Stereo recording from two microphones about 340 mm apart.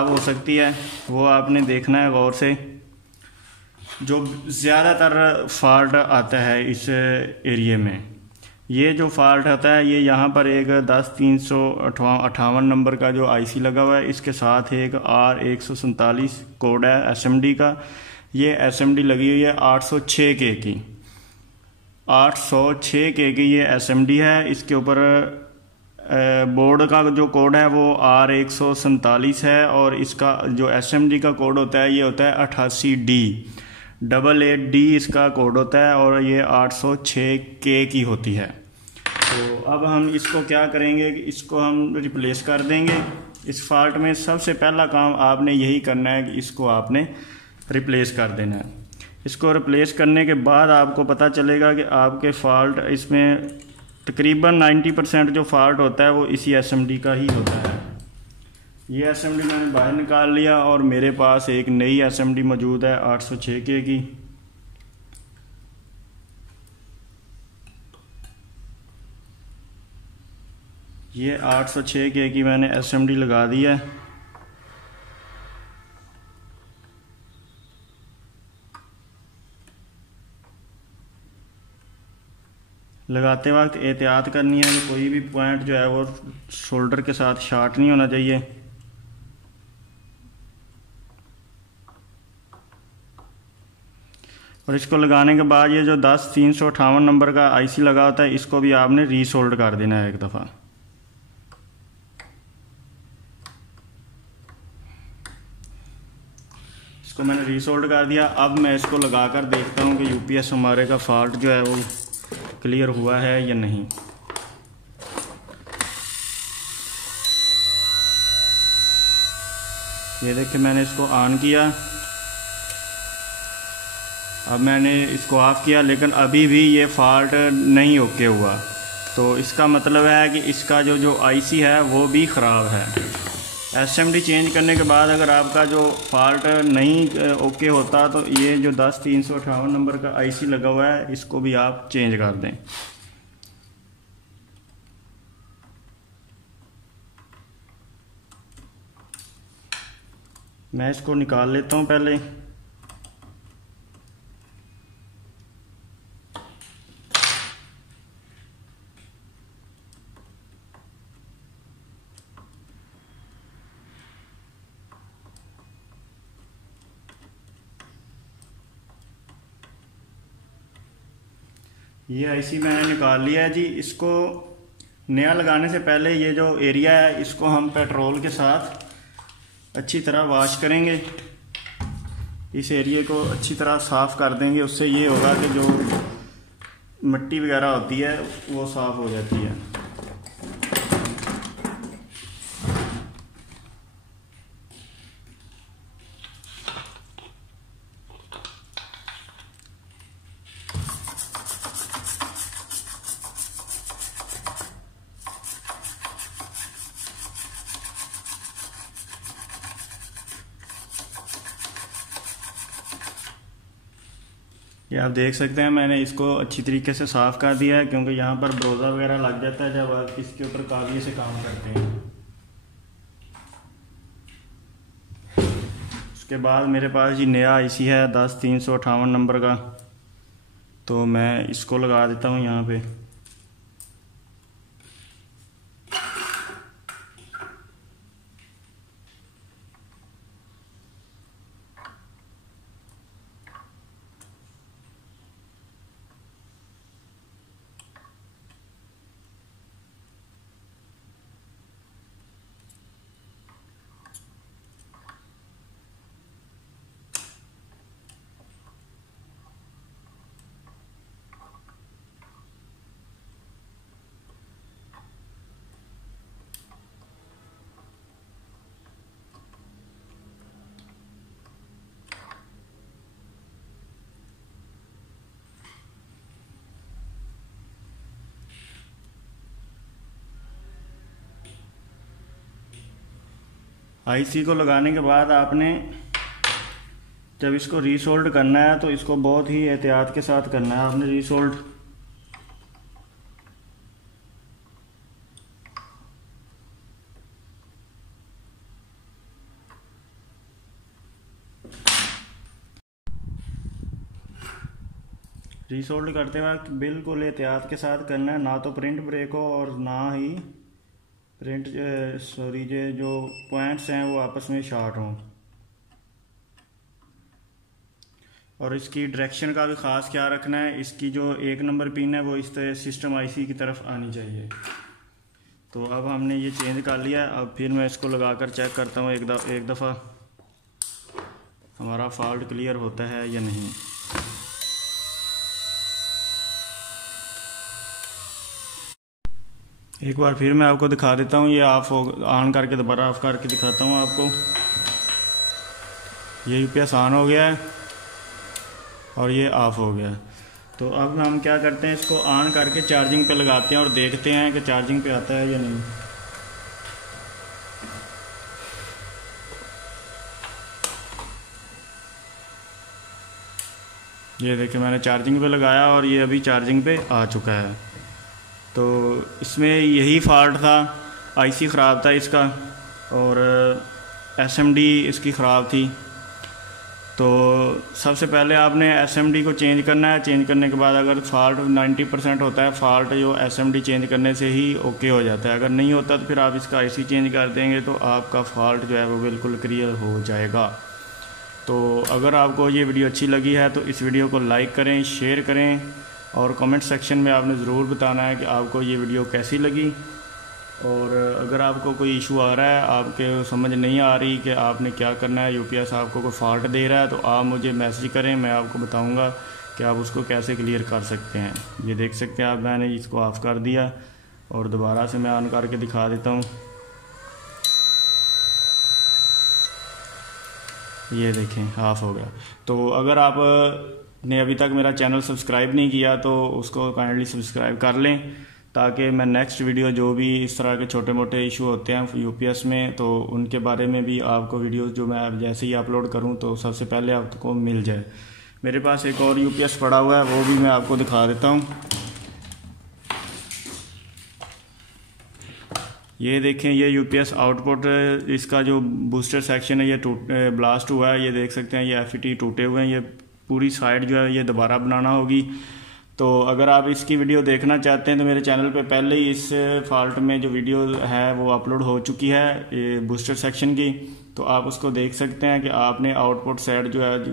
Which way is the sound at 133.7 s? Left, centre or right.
Right.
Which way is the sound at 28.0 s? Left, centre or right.
Right.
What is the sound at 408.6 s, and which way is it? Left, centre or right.
Speech, right.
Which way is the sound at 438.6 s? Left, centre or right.
Right.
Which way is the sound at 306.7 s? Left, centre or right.
Right.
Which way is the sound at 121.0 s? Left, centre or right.
Right.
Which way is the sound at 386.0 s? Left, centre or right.
Right.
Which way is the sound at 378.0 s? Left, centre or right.
Right.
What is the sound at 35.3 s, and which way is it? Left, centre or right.
Speech, right.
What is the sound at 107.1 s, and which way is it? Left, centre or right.
A man's voice, right.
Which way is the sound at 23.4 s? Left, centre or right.
Right.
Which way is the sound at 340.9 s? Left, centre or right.
Right.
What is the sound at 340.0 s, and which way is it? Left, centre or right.
Speech, right.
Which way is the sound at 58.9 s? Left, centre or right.
Right.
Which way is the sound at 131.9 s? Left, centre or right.
Right.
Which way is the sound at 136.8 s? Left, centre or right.
Right.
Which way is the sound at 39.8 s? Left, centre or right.
Right.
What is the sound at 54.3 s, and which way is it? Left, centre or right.
A man's voice, right.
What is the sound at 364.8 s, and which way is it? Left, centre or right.
Speech, right.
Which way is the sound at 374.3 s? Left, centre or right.
Right.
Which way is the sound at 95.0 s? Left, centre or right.
Right.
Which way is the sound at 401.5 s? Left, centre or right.
Right.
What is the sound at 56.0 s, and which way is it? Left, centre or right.
A man's voice, right.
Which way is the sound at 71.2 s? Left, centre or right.
Right.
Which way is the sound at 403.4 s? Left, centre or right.
Right.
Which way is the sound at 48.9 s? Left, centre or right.
Right.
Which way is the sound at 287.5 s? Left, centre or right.
Right.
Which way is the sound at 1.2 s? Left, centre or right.
Right.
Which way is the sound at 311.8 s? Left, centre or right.
Right.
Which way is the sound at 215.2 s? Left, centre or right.
Right.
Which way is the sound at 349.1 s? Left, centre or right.
Centre.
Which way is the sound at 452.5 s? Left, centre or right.
Right.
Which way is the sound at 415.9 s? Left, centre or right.
Right.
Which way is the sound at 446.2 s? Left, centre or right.
Right.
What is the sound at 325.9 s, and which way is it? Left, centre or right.
Speech, right.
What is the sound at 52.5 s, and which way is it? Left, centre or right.
A man's voice, right.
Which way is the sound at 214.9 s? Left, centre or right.
Right.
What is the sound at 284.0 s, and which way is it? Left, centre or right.
A man's voice, right.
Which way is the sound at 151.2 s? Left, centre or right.
Right.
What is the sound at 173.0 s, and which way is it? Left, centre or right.
Speech, right.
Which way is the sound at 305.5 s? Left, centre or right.
Right.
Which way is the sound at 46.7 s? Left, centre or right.
Right.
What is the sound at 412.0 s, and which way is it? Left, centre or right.
Speech, right.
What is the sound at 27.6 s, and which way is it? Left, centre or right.
Mantra, right.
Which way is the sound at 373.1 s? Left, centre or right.
Right.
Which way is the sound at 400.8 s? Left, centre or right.
Right.